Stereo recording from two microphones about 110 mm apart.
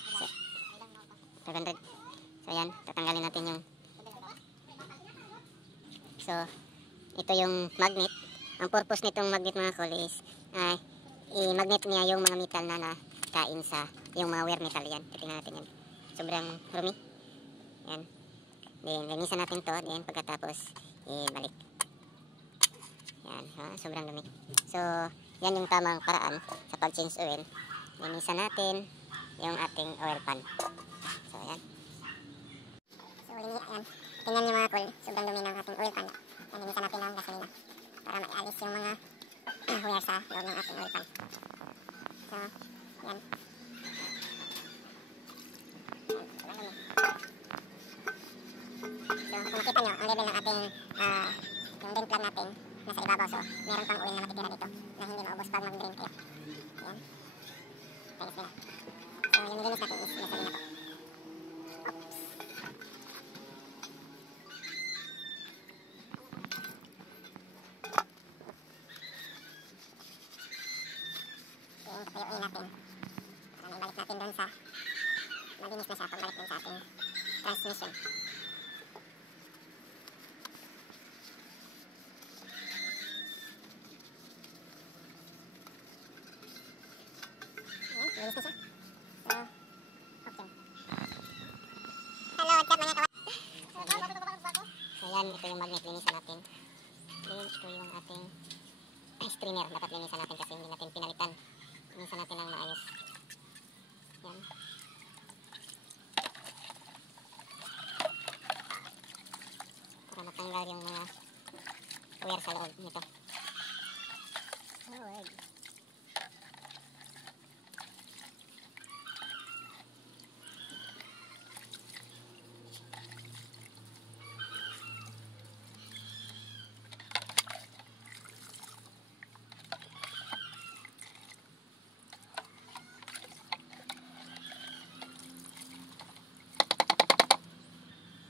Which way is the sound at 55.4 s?
60° left (ahead or behind).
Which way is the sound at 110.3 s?
65° left (ahead or behind).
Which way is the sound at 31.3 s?
20° left (ahead or behind).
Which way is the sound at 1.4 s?
25° left (ahead or behind).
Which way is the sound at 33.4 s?
65° left (ahead or behind).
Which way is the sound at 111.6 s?
15° left (ahead or behind).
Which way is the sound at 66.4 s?
50° left (ahead or behind).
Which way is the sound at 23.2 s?
10° left (ahead or behind).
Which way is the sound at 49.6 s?
70° left (ahead or behind).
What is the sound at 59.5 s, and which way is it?
Music, 65° left (ahead or behind).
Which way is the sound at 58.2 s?
75° left (ahead or behind).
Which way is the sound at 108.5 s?
10° left (ahead or behind).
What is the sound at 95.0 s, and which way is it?
Speech, 60° left (ahead or behind).